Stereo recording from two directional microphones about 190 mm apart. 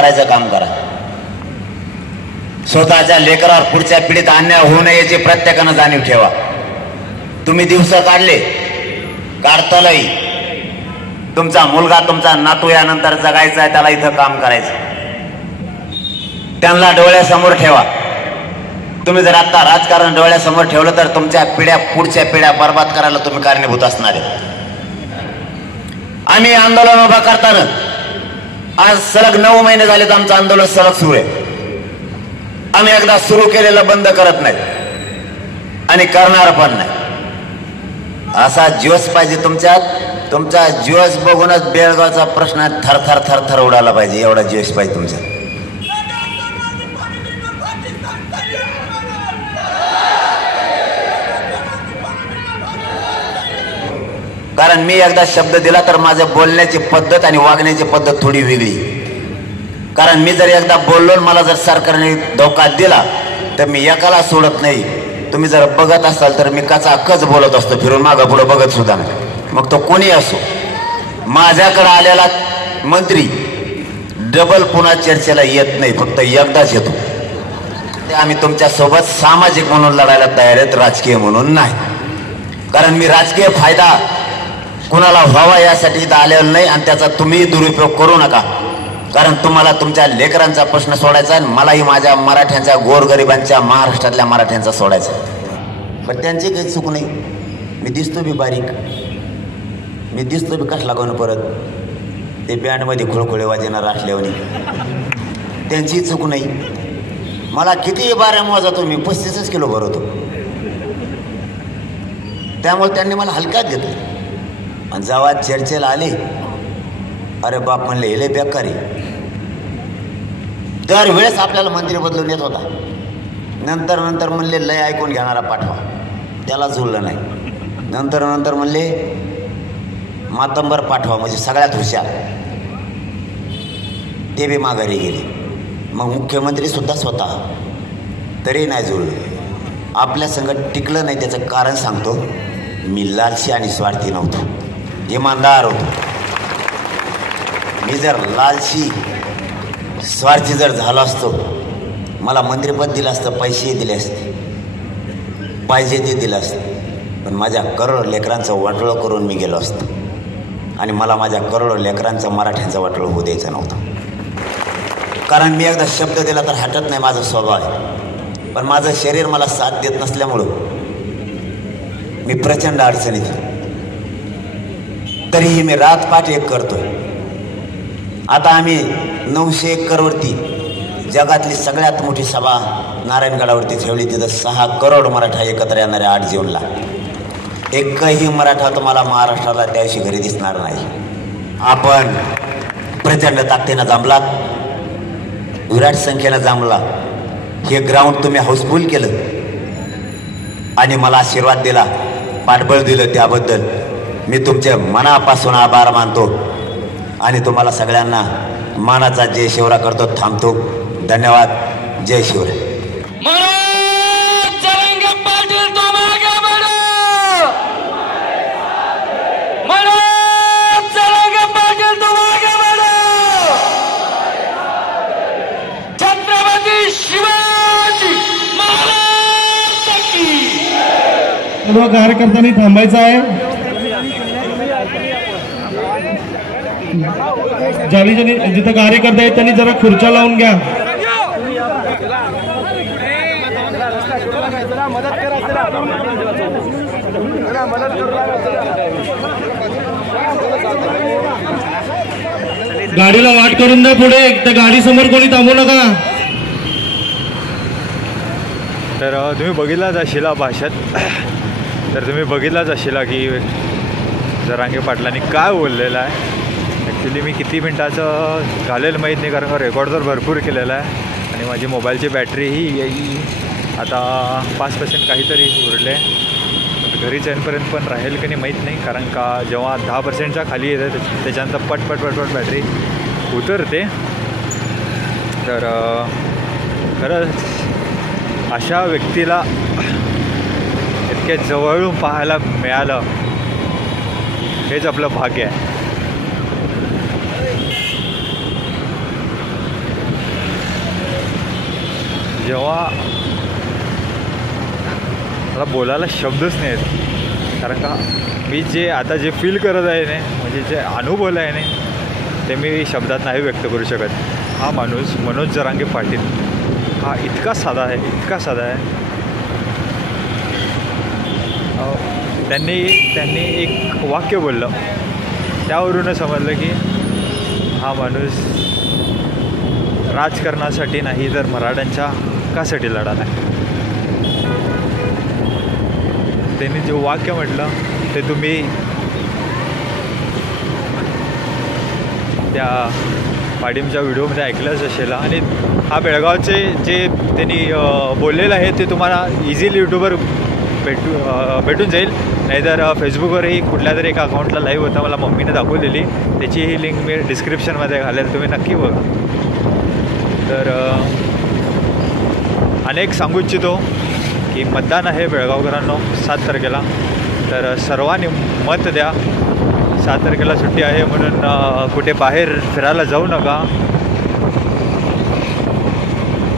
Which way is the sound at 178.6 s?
55° right (ahead or behind).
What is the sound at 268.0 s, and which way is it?
Speech, 5° right (ahead or behind).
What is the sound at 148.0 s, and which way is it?
A man's voice, 55° right (ahead or behind).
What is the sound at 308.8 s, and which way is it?
Speech, 5° right (ahead or behind).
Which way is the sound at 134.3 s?
55° right (ahead or behind).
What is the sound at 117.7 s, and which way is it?
A man's voice, 50° right (ahead or behind).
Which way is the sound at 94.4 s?
60° right (ahead or behind).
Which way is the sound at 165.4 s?
55° right (ahead or behind).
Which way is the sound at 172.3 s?
55° right (ahead or behind).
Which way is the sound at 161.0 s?
55° right (ahead or behind).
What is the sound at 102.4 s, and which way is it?
A man's voice, 55° right (ahead or behind).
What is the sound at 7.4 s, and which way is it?
A man's voice, 65° right (ahead or behind).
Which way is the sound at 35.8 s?
60° right (ahead or behind).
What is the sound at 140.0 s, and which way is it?
A man's voice, 55° right (ahead or behind).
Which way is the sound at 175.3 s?
50° right (ahead or behind).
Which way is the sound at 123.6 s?
60° right (ahead or behind).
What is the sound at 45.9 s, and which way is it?
Vehicle, 60° right (ahead or behind).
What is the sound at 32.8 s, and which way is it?
A man's voice, 60° right (ahead or behind).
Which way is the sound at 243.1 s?
60° right (ahead or behind).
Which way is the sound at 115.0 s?
50° right (ahead or behind).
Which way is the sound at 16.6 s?
Centre (ahead or behind).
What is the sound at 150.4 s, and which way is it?
A man's voice, 55° right (ahead or behind).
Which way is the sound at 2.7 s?
60° right (ahead or behind).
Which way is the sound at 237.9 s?
40° right (ahead or behind).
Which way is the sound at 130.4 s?
55° right (ahead or behind).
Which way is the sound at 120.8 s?
55° right (ahead or behind).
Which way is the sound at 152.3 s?
55° right (ahead or behind).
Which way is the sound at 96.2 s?
60° right (ahead or behind).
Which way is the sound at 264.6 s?
Centre (ahead or behind).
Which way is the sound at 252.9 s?
30° right (ahead or behind).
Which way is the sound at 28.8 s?
60° right (ahead or behind).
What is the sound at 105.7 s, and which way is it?
A man's voice, 55° right (ahead or behind).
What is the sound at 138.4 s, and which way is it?
A man's voice, 55° right (ahead or behind).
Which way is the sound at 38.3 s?
60° right (ahead or behind).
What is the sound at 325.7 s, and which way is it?
Speech, 5° right (ahead or behind).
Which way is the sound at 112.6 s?
55° right (ahead or behind).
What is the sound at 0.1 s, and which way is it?
A man's voice, 60° right (ahead or behind).